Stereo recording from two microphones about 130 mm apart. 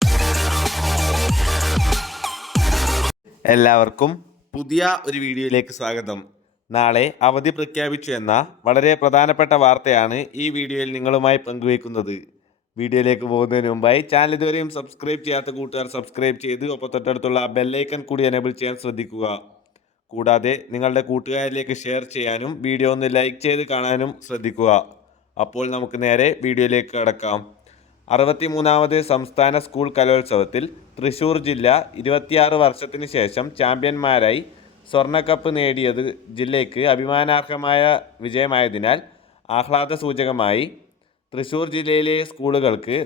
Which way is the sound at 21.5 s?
65° left (ahead or behind).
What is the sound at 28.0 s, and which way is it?
Speech, 50° left (ahead or behind).